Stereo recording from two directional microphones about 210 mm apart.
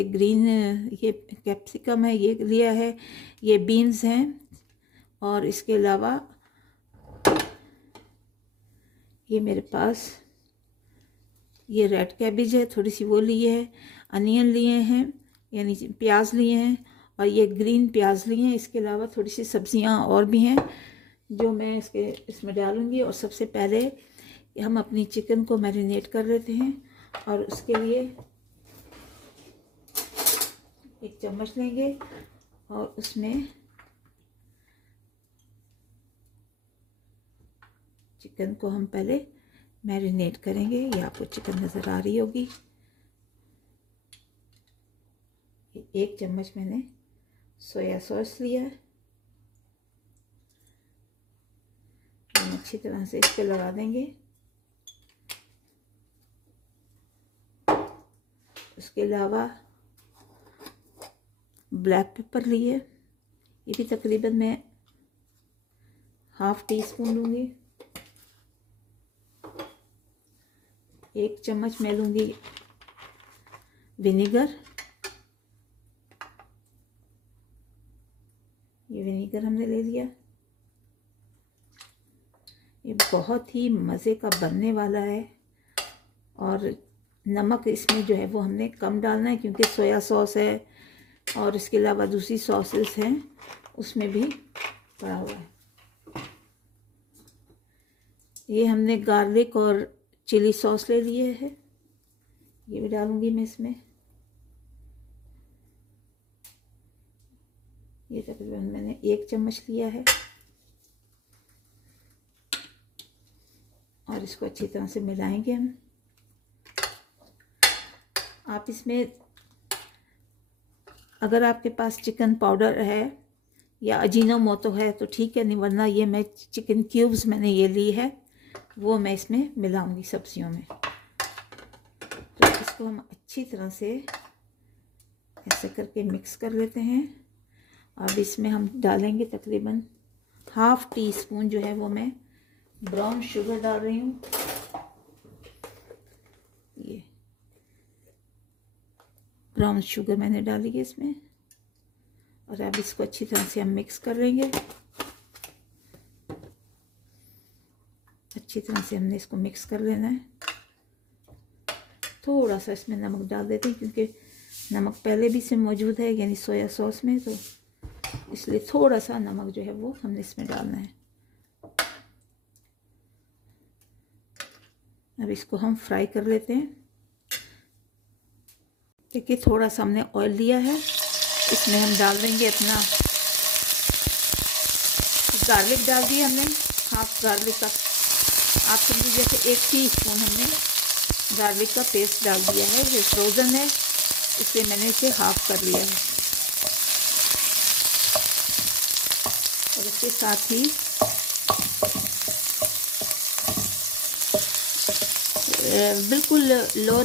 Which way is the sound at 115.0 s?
50° left (ahead or behind).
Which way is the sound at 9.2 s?
50° left (ahead or behind).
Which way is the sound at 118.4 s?
55° left (ahead or behind).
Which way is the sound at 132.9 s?
55° left (ahead or behind).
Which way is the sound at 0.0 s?
55° left (ahead or behind).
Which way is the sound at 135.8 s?
55° left (ahead or behind).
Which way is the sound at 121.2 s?
55° left (ahead or behind).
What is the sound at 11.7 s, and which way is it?
A woman's voice, 55° left (ahead or behind).